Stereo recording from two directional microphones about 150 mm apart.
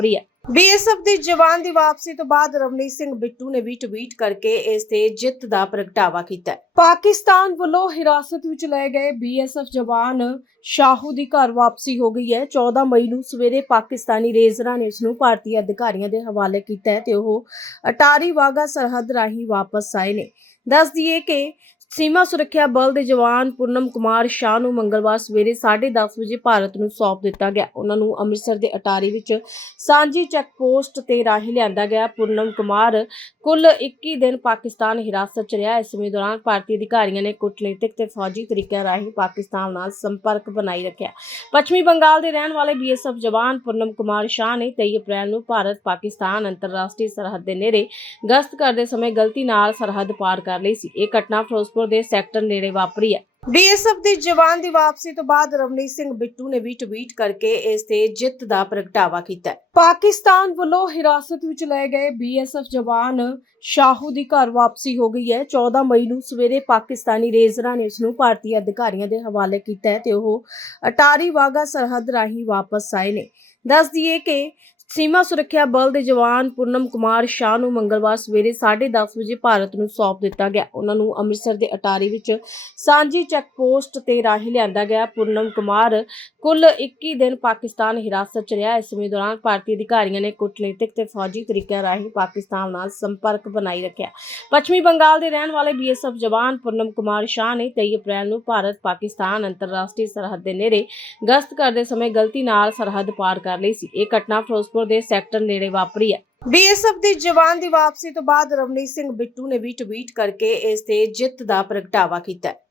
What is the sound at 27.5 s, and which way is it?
A woman's voice, 15° left (ahead or behind).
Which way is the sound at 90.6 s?
15° left (ahead or behind).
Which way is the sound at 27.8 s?
25° left (ahead or behind).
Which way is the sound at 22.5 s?
10° left (ahead or behind).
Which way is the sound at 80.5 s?
20° left (ahead or behind).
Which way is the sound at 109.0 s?
5° left (ahead or behind).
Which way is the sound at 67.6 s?
20° left (ahead or behind).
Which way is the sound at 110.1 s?
10° left (ahead or behind).